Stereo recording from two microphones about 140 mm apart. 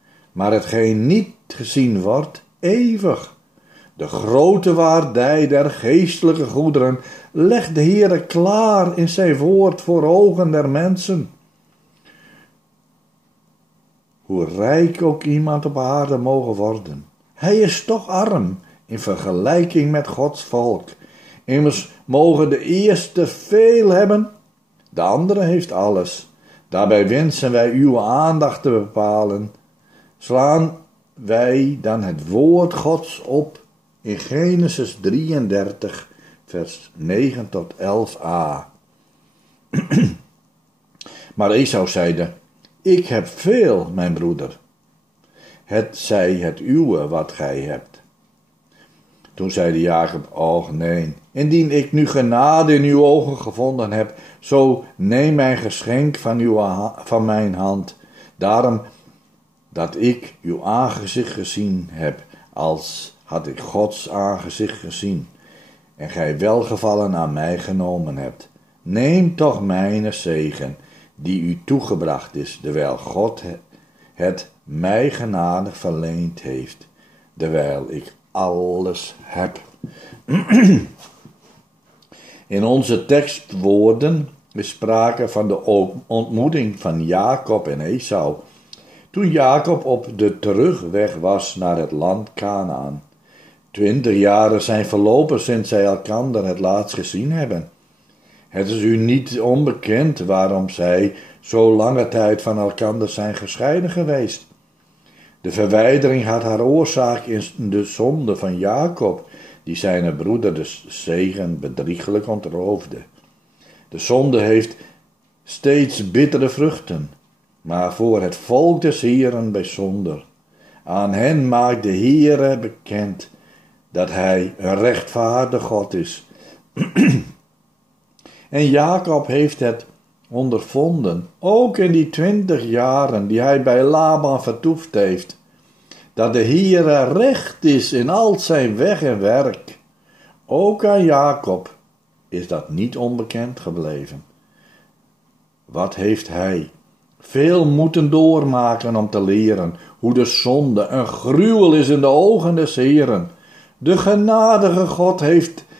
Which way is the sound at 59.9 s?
Centre (ahead or behind).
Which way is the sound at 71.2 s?
Centre (ahead or behind).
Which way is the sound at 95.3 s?
5° right (ahead or behind).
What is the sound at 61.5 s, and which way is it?
Speech, 5° right (ahead or behind).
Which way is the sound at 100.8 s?
25° right (ahead or behind).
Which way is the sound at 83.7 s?
5° left (ahead or behind).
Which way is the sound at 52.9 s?
10° right (ahead or behind).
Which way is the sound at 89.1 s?
5° left (ahead or behind).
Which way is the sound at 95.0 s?
10° left (ahead or behind).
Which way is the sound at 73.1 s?
10° right (ahead or behind).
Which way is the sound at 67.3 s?
Centre (ahead or behind).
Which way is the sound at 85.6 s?
10° left (ahead or behind).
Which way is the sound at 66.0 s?
Centre (ahead or behind).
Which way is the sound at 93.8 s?
5° right (ahead or behind).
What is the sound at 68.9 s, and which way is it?
Speech, centre (ahead or behind).